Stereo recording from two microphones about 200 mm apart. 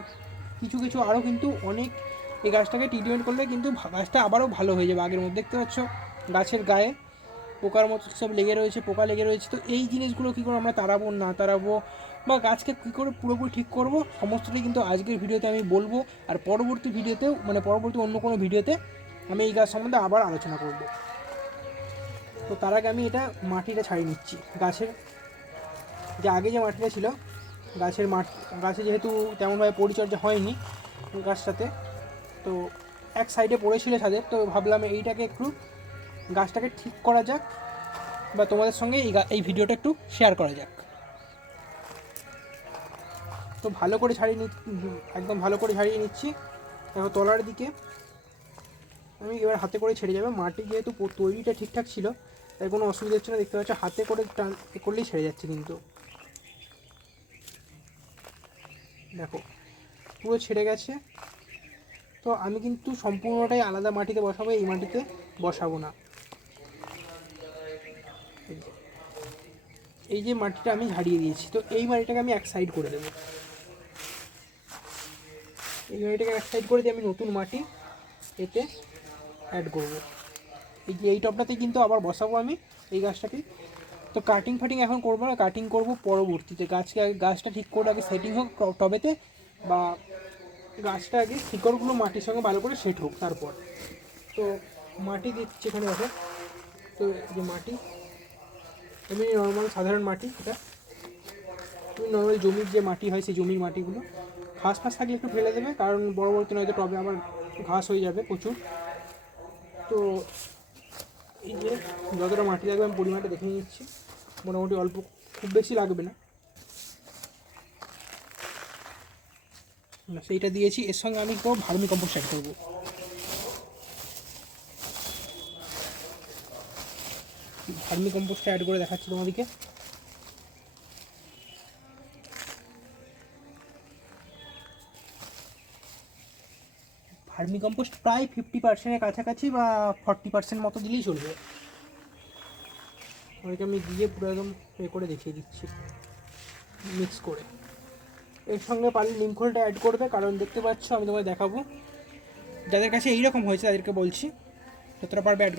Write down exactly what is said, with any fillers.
কিছু কিছু আরও কিন্তু অনেক এই গাছটাকে ট্রিটমেন্ট করলে কিন্তু গাছটা আবারও ভালো হয়ে যাবে। আগের মধ্যে দেখতে পাচ্ছ গাছের গায়ে পোকার মতো সব লেগে রয়েছে, পোকা লেগে রয়েছে। তো এই জিনিসগুলো কী করে আমরা তাড়াবো না তাড়াবো বা গাছকে কী করে পুরোপুরি ঠিক করবো সমস্তটাই কিন্তু আজকের ভিডিওতে আমি বলবো। আর পরবর্তী ভিডিওতেও মানে পরবর্তী অন্য কোনো ভিডিওতে আমি এই গাছ সম্বন্ধে আবার আলোচনা করব। তো তার আগে আমি এটা মাটিটা ছাড়িয়ে নিচ্ছি। গাছের যে আগে যে মাটিটা ছিল গাছের মাটি গাছে যেহেতু তেমনভাবে পরিচর্যা হয়নি গাছটাতে, তো এক সাইডে পড়েছিল ছাদের, তো ভাবলাম এইটাকে একটু গাছটাকে ঠিক করা যাক বা তোমাদের সঙ্গে এই এই ভিডিওটা একটু শেয়ার করা যাক। তো ভালো করে ছাড়িয়ে নি একদম ভালো করে ছাড়িয়ে নিচ্ছি। দেখো তলার দিকে আমি এবার হাতে করে ছেড়ে যাবে। মাটি যেহেতু তৈরিটা ঠিকঠাক ছিল তাই কোনো অসুবিধা হচ্ছে না। দেখতে পাচ্ছ হাতে করে টান করলেই ছেড়ে যাচ্ছে, কিন্তু দেখো পুরো ছেড়ে গেছে। তো আমি কিন্তু সম্পূর্ণটাই আলাদা মাটিতে বসাবো, এই মাটিতে বসাবো না। এই যে মাটিটা আমি ঝাড়িয়ে দিয়েছি, তো এই মাটিটাকে আমি এক সাইড করে দেবো। এই মাটিটাকে এক সাইড করে দিয়ে আমি নতুন মাটি এতে অ্যাড করবো। এই যে এই টবটাতে কিন্তু আবার বসাবো আমি এই গাছটাকে। তো কাটিং ফাটিং এখন করবো না, কাটিং করবো পরবর্তীতে। গাছকে আগে গাছটা ঠিক করে আগে সেটিং হোক টবেতে, বা গাছটা আগে শিকড়গুলো মাটির সঙ্গে ভালো করে সেট হোক তারপর। তো মাটি দিচ্ছি এখানে আছে। তো যে মাটি এমনি নর্মাল সাধারণ মাটি, এটা নর্মাল জমির যে মাটি হয় সেই জমির মাটিগুলো। ঘাস ফাঁস থাকলে একটু ফেলে দেবে, কারণ পরবর্তী নয়তো টবে আবার ঘাস হয়ে যাবে প্রচুর। তো এই যে যতটা মাটি লাগবে আমি পরিমাণটা দেখে নিচ্ছি, মোটামুটি অল্প, খুব বেশি লাগবে না। সেইটা দিয়েছি। এর সঙ্গে আমি তো ভার্মি কম্পোস্ট অ্যাড করবো। ভার্মি কম্পোস্টটা অ্যাড করে দেখাচ্ছি তোমাদেরকে। ভার্মি কম্পোস্ট প্রায় ফিফটি পার্সেন্টের কাছাকাছি বা ফর্টি পার্সেন্ট মতো দিলেই চলবে। ওইটা আমি দিয়ে পুরো একদম এ করে দেখিয়ে দিচ্ছি মিক্স করে। এর সঙ্গে পারলে নিম খোলটা অ্যাড করবে, কারণ দেখতে পাচ্ছ আমি তোমায় দেখাবো। যাদের কাছে এইরকম হয়েছে তাদেরকে বলছি, যতটা পারবে অ্যাড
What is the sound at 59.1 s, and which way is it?
Speech, 25° right (ahead or behind).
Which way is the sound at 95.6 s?
5° right (ahead or behind).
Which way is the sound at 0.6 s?
25° right (ahead or behind).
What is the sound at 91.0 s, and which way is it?
Speech, 15° right (ahead or behind).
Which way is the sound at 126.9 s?
30° right (ahead or behind).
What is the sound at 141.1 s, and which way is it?
Speech, 5° right (ahead or behind).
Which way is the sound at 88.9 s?
25° right (ahead or behind).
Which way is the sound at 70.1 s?
25° right (ahead or behind).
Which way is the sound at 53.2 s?
25° right (ahead or behind).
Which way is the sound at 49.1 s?
20° right (ahead or behind).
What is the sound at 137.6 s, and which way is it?
Speech, 35° right (ahead or behind).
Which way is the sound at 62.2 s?
20° right (ahead or behind).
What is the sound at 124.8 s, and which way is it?
Bird, 25° right (ahead or behind).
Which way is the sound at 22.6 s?
20° right (ahead or behind).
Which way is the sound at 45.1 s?
25° right (ahead or behind).